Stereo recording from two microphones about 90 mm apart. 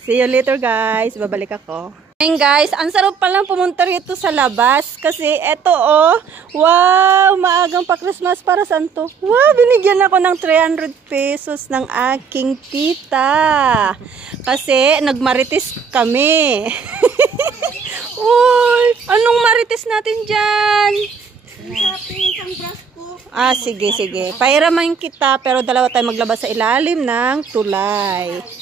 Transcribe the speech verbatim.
See you later guys. Babalik ako. Ayun guys, ang sarap palang pumunta rito sa labas. Kasi eto oh, wow, maagang pa Christmas para saan to? Wow, binigyan ako ng three hundred pesos ng aking tita. Kasi nagmarites kami. Uy, anong marites natin dyan? Ah, sige, sige. Pairamahin kita, pero dalawa tayo maglabas sa ilalim ng tulay.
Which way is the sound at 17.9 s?
5° right (ahead or behind).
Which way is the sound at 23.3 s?
10° right (ahead or behind).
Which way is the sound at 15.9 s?
20° right (ahead or behind).